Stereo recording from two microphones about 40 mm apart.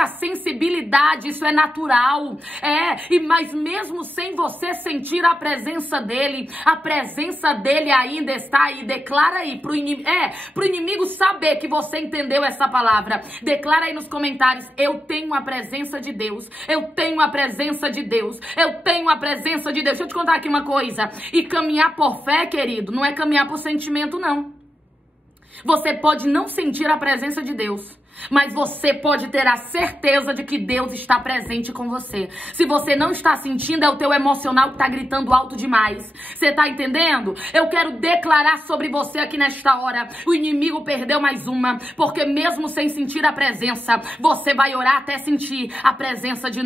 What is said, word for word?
A sensibilidade, isso é natural, é, e mas mesmo sem você sentir a presença dele, a presença dele ainda está aí. Declara aí pro inimigo, é, pro inimigo saber que você entendeu essa palavra. Declara aí nos comentários: eu tenho a presença de Deus, eu tenho a presença de Deus, eu tenho a presença de Deus. Deixa eu te contar aqui uma coisa, e caminhar por fé, querido, não é caminhar por sentimento, não. Você pode não sentir a presença de Deus, mas você pode ter a certeza de que Deus está presente com você. Se você não está sentindo, é o teu emocional que está gritando alto demais. Você está entendendo? Eu quero declarar sobre você aqui nesta hora: o inimigo perdeu mais uma, porque mesmo sem sentir a presença, você vai orar até sentir a presença de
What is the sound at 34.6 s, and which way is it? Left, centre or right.
A woman's voice, right.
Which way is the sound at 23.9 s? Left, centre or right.
Right.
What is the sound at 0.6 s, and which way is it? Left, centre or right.
A woman's voice, right.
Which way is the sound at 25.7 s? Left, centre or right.
Right.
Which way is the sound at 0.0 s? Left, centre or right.
Right.